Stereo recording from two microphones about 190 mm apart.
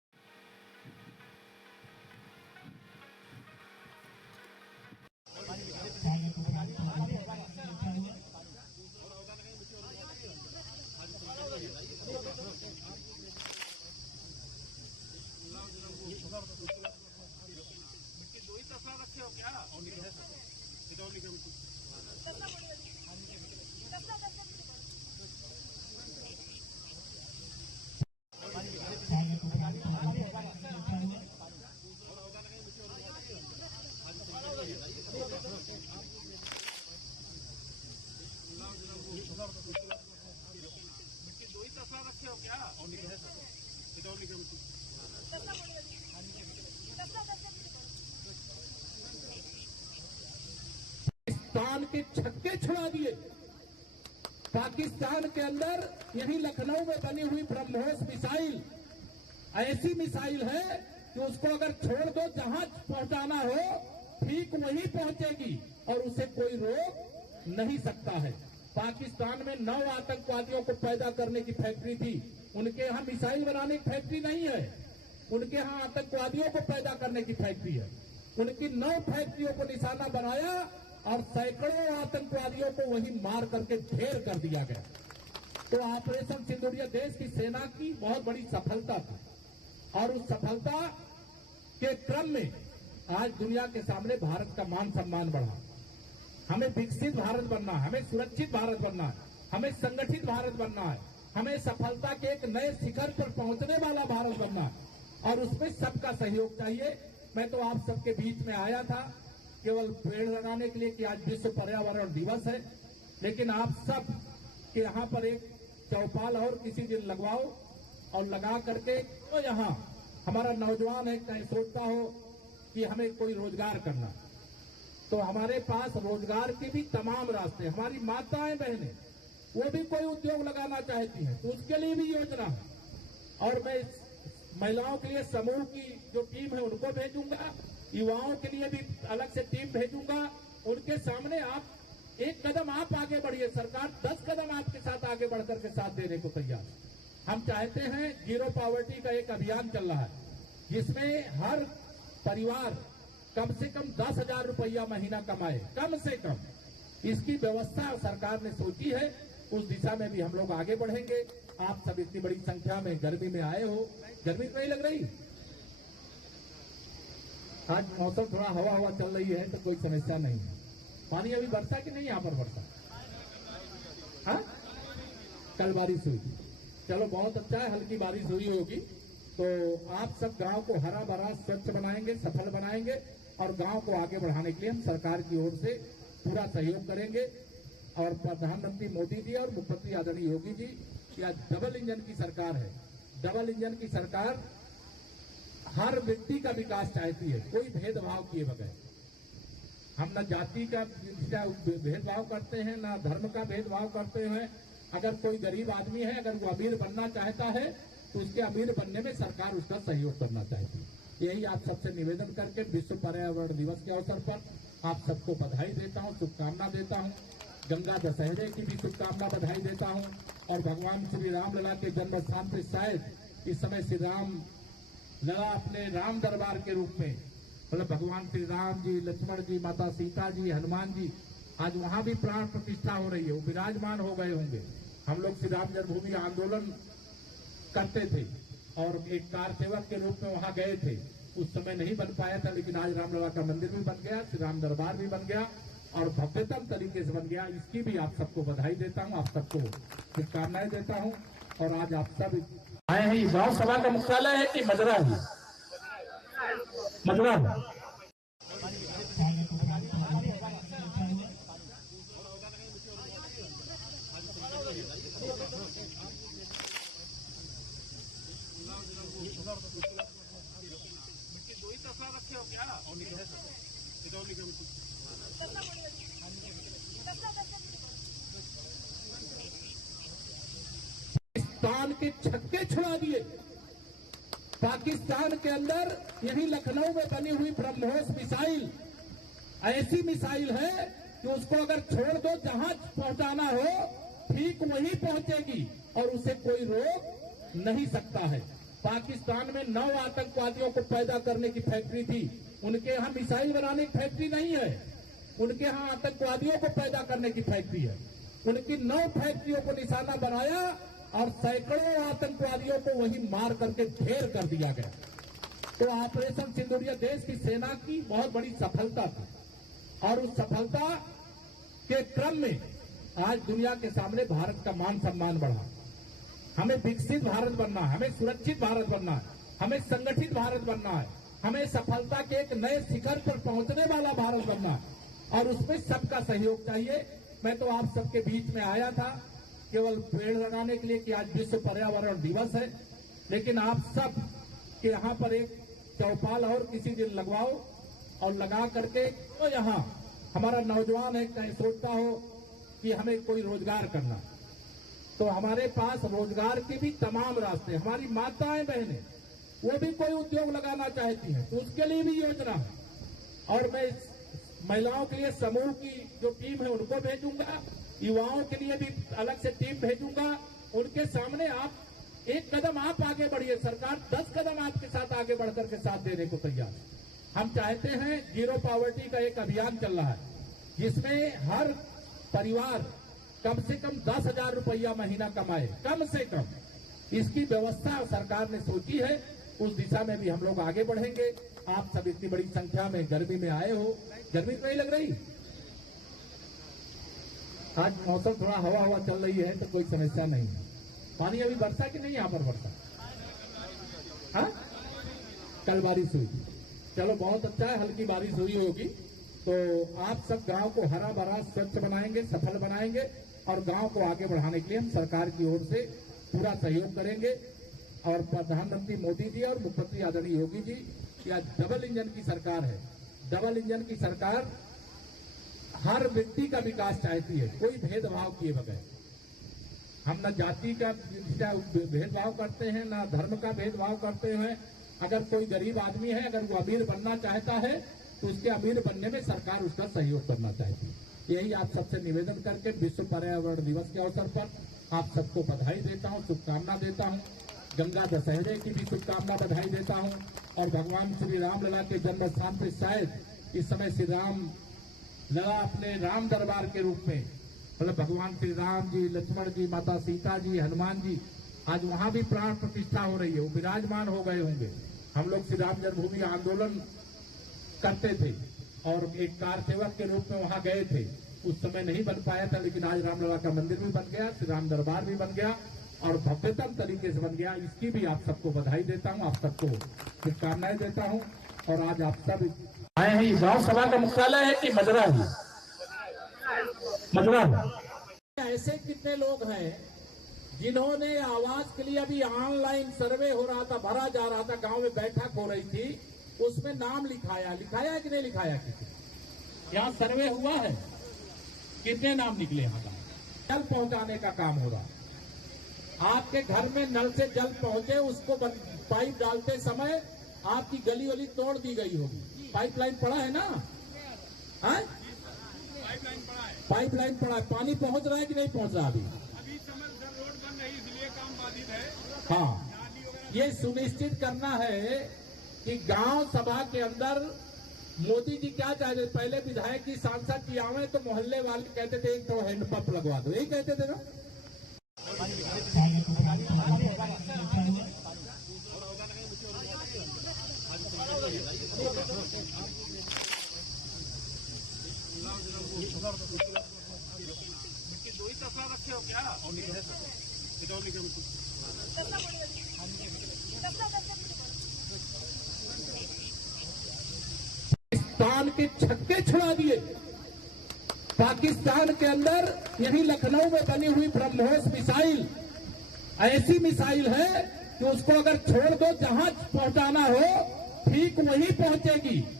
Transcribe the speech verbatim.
दो ही तसला रखे हो क्या? और लिखा है सर, इधर लिखा है तसला तसला दो ही तसला रखे हो क्या? और लिखा है सर, इधर लिखा है तसला पाकिस्तान के छक्के छुड़ा दिए। पाकिस्तान के अंदर यही लखनऊ में बनी हुई ब्रह्मोस मिसाइल ऐसी मिसाइल है कि उसको अगर छोड़ दो जहां पहुंचाना हो ठीक वहीं पहुंचेगी और उसे कोई रोक नहीं सकता है। पाकिस्तान में नौ आतंकवादियों को पैदा करने की फैक्ट्री थी, उनके यहां मिसाइल बनाने की फैक्ट्री नहीं है, उनके यहां आतंकवादियों को पैदा करने की फैक्ट्री है। उनकी नौ फैक्ट्रियों को निशाना बनाया और सैकड़ों आतंकवादियों को वहीं मार करके ढेर कर दिया गया। तो ऑपरेशन सिंदूरिया देश की सेना की बहुत बड़ी सफलता थी और उस सफलता के क्रम में आज दुनिया के सामने भारत का मान सम्मान बढ़ा। हमें विकसित भारत बनना है, हमें सुरक्षित भारत बनना है, हमें संगठित भारत बनना है, हमें सफलता के एक नए शिखर पर पहुंचने वाला भारत बनना है और उसमें सबका सहयोग चाहिए। मैं तो आप सबके बीच में आया था केवल पेड़ लगाने के लिए कि आज विश्व पर्यावरण दिवस है, लेकिन आप सब के यहाँ पर एक चौपाल और किसी दिन लगवाओ और लगा करके तो यहाँ हमारा नौजवान है कहीं सोचता हो कि हमें कोई रोजगार करना, तो हमारे पास रोजगार के भी तमाम रास्ते। हमारी माताएं बहनें वो भी कोई उद्योग लगाना चाहती हैं तो उसके लिए भी योजना है और मैं महिलाओं के लिए समूह की जो टीम है उनको भेजूंगा, युवाओं के लिए भी अलग से टीम भेजूंगा। उनके सामने आप एक कदम आप आगे बढ़िए, सरकार दस कदम आपके साथ आगे बढ़कर के साथ देने को तैयार। हम चाहते हैं जीरो पॉवर्टी का एक अभियान चल रहा है जिसमें हर परिवार कम से कम दस हजार रुपया महीना कमाए, कम से कम। इसकी व्यवस्था सरकार ने सोची है, उस दिशा में भी हम लोग आगे बढ़ेंगे। आप सब इतनी बड़ी संख्या में गर्मी में आए हो, गर्मी तो नहीं लग रही? आज मौसम थोड़ा हवा हवा चल रही है तो कोई समस्या नहीं है। पानी अभी बरसा कि नहीं यहाँ पर बरसा? हाँ, कल बारिश हुई, चलो बहुत अच्छा है, हल्की बारिश हुई होगी। तो आप सब गांव को हरा भरा स्वच्छ बनाएंगे, सफल बनाएंगे और गांव को आगे बढ़ाने के लिए हम सरकार की ओर से पूरा सहयोग करेंगे। और प्रधानमंत्री मोदी जी और मुख्यमंत्री आदरणीय योगी जी की आज डबल इंजन की सरकार है। डबल इंजन की सरकार हर व्यक्ति का विकास चाहती है, कोई भेदभाव किए बगैर। हम न जाति का भेदभाव करते हैं, न धर्म का भेदभाव करते हैं। अगर कोई गरीब आदमी है, अगर वो अमीर बनना चाहता है तो उसके अमीर बनने में सरकार उसका सहयोग करना चाहती है। यही आप सबसे निवेदन करके विश्व पर्यावरण दिवस के अवसर पर आप सबको बधाई देता हूँ, शुभकामना देता हूँ। गंगा दशहरे की भी शुभकामना बधाई देता हूँ और भगवान श्री रामलला के जन्म स्थान पर शायद इस समय श्री राम लला अपने राम दरबार के रूप में, मतलब भगवान श्री राम जी, लक्ष्मण जी, माता सीता जी, हनुमान जी, आज वहां भी प्राण प्रतिष्ठा हो रही है, वो विराजमान हो गए होंगे। हम लोग श्री राम जन्मभूमि आंदोलन करते थे और एक कार सेवक के रूप में वहां गए थे, उस समय नहीं बन पाया था, लेकिन आज रामलला का मंदिर भी बन गया, श्री राम दरबार भी बन गया और भव्यतम तरीके से बन गया। इसकी भी आप सबको बधाई देता हूँ, आप सबको शुभकामनाएं देता हूँ। और आज आप सब आए हैं, गांव सभा का मुख्यालय है कि मजरा है? मजरा है। दो ही तसला रखे हो क्या? और लिखा है सर, इधर लिखा है पाकिस्तान के छक्के छुड़ा दिए। पाकिस्तान के अंदर यही लखनऊ में बनी हुई ब्रह्मोस मिसाइल ऐसी मिसाइल है कि उसको अगर छोड़ दो जहां पहुंचाना हो ठीक वहीं पहुंचेगी और उसे कोई रोक नहीं सकता है। पाकिस्तान में नौ आतंकवादियों को पैदा करने की फैक्ट्री थी, उनके यहां मिसाइल बनाने की फैक्ट्री नहीं है, उनके यहां आतंकवादियों को पैदा करने की फैक्ट्री है। उनकी नौ फैक्ट्रियों को निशाना बनाया और सैकड़ों आतंकवादियों को वहीं मार करके ढेर कर दिया गया। तो ऑपरेशन सिंदूरिया देश की सेना की बहुत बड़ी सफलता थी और उस सफलता के क्रम में आज दुनिया के सामने भारत का मान सम्मान बढ़ा। हमें विकसित भारत बनना है, हमें सुरक्षित भारत बनना है, हमें संगठित भारत बनना है, हमें सफलता के एक नए शिखर पर पहुंचने वाला भारत बनना है और उसमें सबका सहयोग चाहिए। मैं तो आप सबके बीच में आया था केवल पेड़ लगाने के लिए कि आज विश्व पर्यावरण दिवस है, लेकिन आप सब के यहाँ पर एक चौपाल और किसी दिन लगवाओ और लगा करके तो यहाँ हमारा नौजवान है कहीं सोचता हो कि हमें कोई रोजगार करना, तो हमारे पास रोजगार के भी तमाम रास्ते। हमारी माताएं बहनें वो भी कोई उद्योग लगाना चाहती हैं तो उसके लिए भी योजना है और मैं महिलाओं के लिए समूह की जो टीम है उनको भेजूंगा, युवाओं के लिए भी अलग से टीम भेजूंगा। उनके सामने आप एक कदम आप आगे बढ़िए, सरकार दस कदम आपके साथ आगे बढ़कर के साथ देने को तैयार है। हम चाहते हैं जीरो पॉवर्टी का एक अभियान चल रहा है जिसमें हर परिवार कम से कम दस हजार रुपया महीना कमाए, कम से कम। इसकी व्यवस्था सरकार ने सोची है, उस दिशा में भी हम लोग आगे बढ़ेंगे। आप सब इतनी बड़ी संख्या में गर्मी में आए हो, गर्मी नहीं लग रही? आज मौसम थोड़ा हवा हवा चल रही है तो कोई समस्या नहीं है। पानी अभी बरसा कि नहीं यहाँ पर बरसा? हाँ, कल बारिश हुई, चलो बहुत अच्छा है, हल्की बारिश हुई होगी तो आप सब गांव को हरा भरा स्वच्छ बनाएंगे, सफल बनाएंगे और गांव को आगे बढ़ाने के लिए हम सरकार की ओर से पूरा सहयोग करेंगे। और प्रधानमंत्री मोदी जी और मुख्यमंत्री आदरणीय योगी जी या डबल इंजन की सरकार है। डबल इंजन की सरकार हर व्यक्ति का विकास चाहती है, कोई भेदभाव किए बगैर। हम न जाति का भेदभाव करते हैं, न धर्म का भेदभाव करते हैं। अगर कोई गरीब आदमी है, अगर वो अमीर बनना चाहता है तो उसके अमीर बनने में सरकार उसका सहयोग करना चाहती है। यही आप सबसे निवेदन करके विश्व पर्यावरण दिवस के अवसर पर आप सबको बधाई देता हूं, शुभकामना देता हूं। गंगा दशहरे की भी शुभकामना बधाई देता हूं और भगवान श्री रामलला के जन्म स्थान पर शायद इस समय श्री राम लला अपने राम दरबार के रूप में, मतलब भगवान श्री राम जी, लक्ष्मण जी, माता सीता जी, हनुमान जी, आज वहां भी प्राण प्रतिष्ठा हो रही है, वो विराजमान हो गए होंगे। हम लोग श्री राम जन्मभूमि आंदोलन करते थे और एक कार सेवक के रूप में वहां गए थे, उस समय नहीं बन पाया था, लेकिन आज रामलला का मंदिर भी बन गया, श्री राम दरबार भी बन गया और भव्यतम तरीके से बन गया। इसकी भी आप सबको बधाई देता हूं, आप सबको शुभकामनाएं देता हूं। और आज आप सब आए हैं, ये गांव सभा का मुख्यालय है कि मजरा है? मजरा है। ऐसे कितने लोग हैं जिन्होंने आवाज के लिए अभी ऑनलाइन सर्वे हो रहा था, भरा जा रहा था, गांव में बैठक हो रही थी, उसमें नाम लिखाया लिखाया है कि नहीं लिखाया? किसी यहाँ सर्वे हुआ है? कितने नाम निकले? यहाँ का जल पहुंचाने का काम हो रहा है। आपके घर में नल से जल पहुंचे, उसको पाइप डालते समय आपकी गली वली तोड़ दी गई होगी। पाइपलाइन पड़ा है ना? है? पाइपलाइन पड़ा है। पानी पहुंच रहा है कि नहीं पहुंच रहा? अभी अभी समय सर रोड बन रही, इसलिए काम बाधित है। हाँ, ये सुनिश्चित करना है कि गांव सभा के अंदर मोदी जी क्या चाहते, पहले विधायक की सांसद जी आवे तो मोहल्ले वाले कहते थे एक तो हैंडपंप लगवा दो, यही कहते थे ना? दो ही तसला रखे हो क्या? पाकिस्तान के छक्के छुड़ा दिए। पाकिस्तान के अंदर यही लखनऊ में बनी हुई ब्रह्मोस मिसाइल ऐसी मिसाइल है कि उसको अगर छोड़ दो जहां पहुंचाना हो ठीक वहीं पहुंचेगी।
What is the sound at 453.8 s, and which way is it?
Speech, 65° right (ahead or behind).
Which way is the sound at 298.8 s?
55° right (ahead or behind).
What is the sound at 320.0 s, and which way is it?
Speech, 50° right (ahead or behind).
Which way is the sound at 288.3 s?
55° right (ahead or behind).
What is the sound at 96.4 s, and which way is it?
A man's voice, 50° right (ahead or behind).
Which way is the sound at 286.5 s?
55° right (ahead or behind).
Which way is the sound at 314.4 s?
45° right (ahead or behind).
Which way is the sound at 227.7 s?
60° right (ahead or behind).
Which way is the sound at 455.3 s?
60° right (ahead or behind).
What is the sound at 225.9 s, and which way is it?
Speech, 60° right (ahead or behind).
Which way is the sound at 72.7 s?
50° right (ahead or behind).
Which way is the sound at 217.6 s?
65° right (ahead or behind).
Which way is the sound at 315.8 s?
55° right (ahead or behind).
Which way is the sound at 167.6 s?
55° right (ahead or behind).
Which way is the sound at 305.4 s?
55° right (ahead or behind).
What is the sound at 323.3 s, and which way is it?
Speech, 50° right (ahead or behind).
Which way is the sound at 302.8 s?
55° right (ahead or behind).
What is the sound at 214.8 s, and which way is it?
Speech, 60° right (ahead or behind).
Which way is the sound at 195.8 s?
60° right (ahead or behind).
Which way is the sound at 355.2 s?
55° right (ahead or behind).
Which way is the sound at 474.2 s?
60° right (ahead or behind).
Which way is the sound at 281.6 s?
50° right (ahead or behind).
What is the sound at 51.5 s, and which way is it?
Speech, 45° right (ahead or behind).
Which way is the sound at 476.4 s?
65° right (ahead or behind).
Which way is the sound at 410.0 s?
50° right (ahead or behind).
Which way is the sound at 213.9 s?
65° right (ahead or behind).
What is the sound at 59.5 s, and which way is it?
A man's voice, 55° right (ahead or behind).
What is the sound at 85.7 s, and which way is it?
A man's voice, 55° right (ahead or behind).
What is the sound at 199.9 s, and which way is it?
Speech, 60° right (ahead or behind).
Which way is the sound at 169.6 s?
45° right (ahead or behind).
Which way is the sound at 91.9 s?
50° right (ahead or behind).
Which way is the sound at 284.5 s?
55° right (ahead or behind).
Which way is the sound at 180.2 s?
50° right (ahead or behind).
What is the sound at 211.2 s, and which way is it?
Speech, 65° right (ahead or behind).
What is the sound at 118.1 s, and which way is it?
A man's voice, 50° right (ahead or behind).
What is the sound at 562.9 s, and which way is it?
A man's voice, 55° right (ahead or behind).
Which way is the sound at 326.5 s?
50° right (ahead or behind).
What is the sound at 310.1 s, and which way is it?
A man's voice, 55° right (ahead or behind).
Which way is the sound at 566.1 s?
55° right (ahead or behind).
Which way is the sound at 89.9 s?
50° right (ahead or behind).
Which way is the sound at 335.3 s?
55° right (ahead or behind).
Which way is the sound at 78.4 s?
55° right (ahead or behind).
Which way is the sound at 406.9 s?
50° right (ahead or behind).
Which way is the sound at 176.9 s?
50° right (ahead or behind).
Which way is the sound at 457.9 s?
60° right (ahead or behind).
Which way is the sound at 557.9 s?
45° right (ahead or behind).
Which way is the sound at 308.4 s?
55° right (ahead or behind).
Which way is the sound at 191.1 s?
65° right (ahead or behind).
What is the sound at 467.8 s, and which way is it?
Speech, 65° right (ahead or behind).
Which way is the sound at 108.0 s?
55° right (ahead or behind).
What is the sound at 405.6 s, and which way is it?
A man's voice, 40° right (ahead or behind).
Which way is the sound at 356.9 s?
55° right (ahead or behind).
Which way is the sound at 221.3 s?
70° right (ahead or behind).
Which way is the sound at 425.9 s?
60° right (ahead or behind).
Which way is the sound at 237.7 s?
65° right (ahead or behind).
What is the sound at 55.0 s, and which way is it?
A man's voice, 55° right (ahead or behind).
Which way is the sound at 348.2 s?
50° right (ahead or behind).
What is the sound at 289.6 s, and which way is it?
A man's voice, 60° right (ahead or behind).